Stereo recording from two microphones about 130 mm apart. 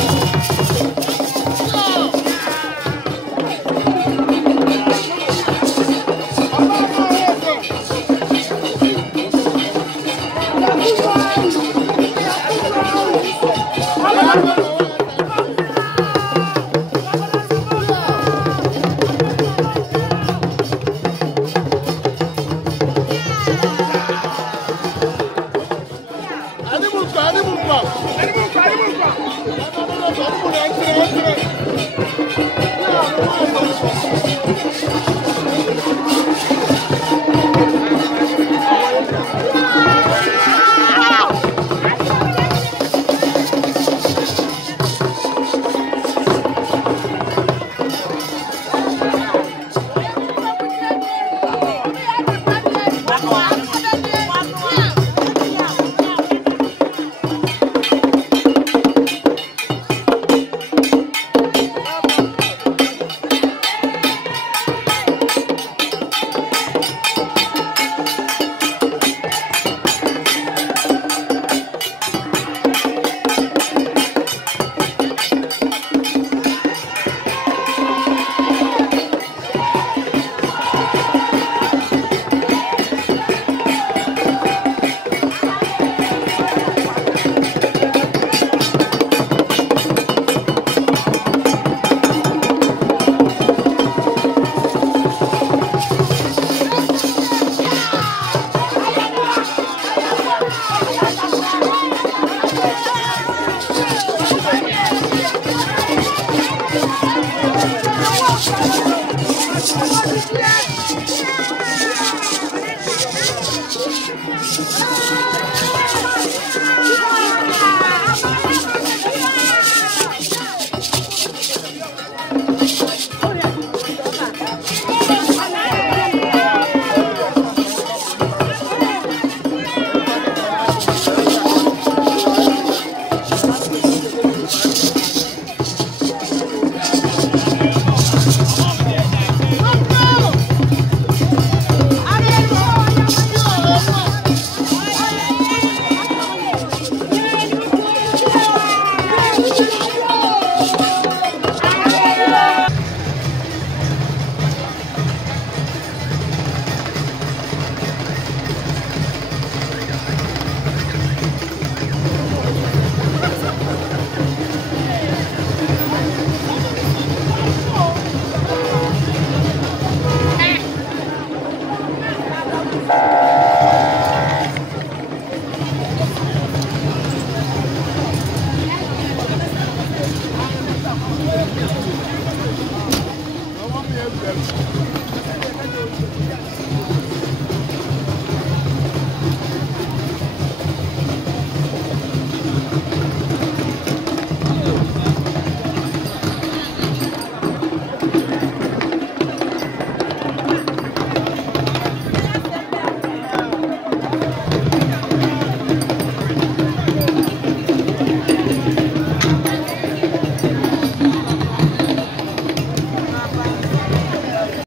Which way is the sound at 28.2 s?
60° right (ahead or behind).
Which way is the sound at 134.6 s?
50° left (ahead or behind).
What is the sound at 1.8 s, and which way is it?
Music, 45° left (ahead or behind).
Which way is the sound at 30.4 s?
40° left (ahead or behind).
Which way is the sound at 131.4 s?
Centre (ahead or behind).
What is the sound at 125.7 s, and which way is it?
Music, 5° left (ahead or behind).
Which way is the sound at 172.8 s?
40° left (ahead or behind).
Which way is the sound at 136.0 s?
35° left (ahead or behind).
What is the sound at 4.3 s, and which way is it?
Music, 40° left (ahead or behind).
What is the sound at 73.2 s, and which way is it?
Music, 10° left (ahead or behind).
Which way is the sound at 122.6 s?
Centre (ahead or behind).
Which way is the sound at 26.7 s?
50° left (ahead or behind).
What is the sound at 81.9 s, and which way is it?
Music, 50° right (ahead or behind).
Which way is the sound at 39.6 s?
20° left (ahead or behind).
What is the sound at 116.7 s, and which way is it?
Music, 35° left (ahead or behind).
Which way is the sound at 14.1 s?
35° left (ahead or behind).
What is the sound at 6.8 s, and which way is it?
Music, 35° left (ahead or behind).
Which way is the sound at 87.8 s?
90° right.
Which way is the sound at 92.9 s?
40° left (ahead or behind).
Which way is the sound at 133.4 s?
40° left (ahead or behind).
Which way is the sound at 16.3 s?
15° right (ahead or behind).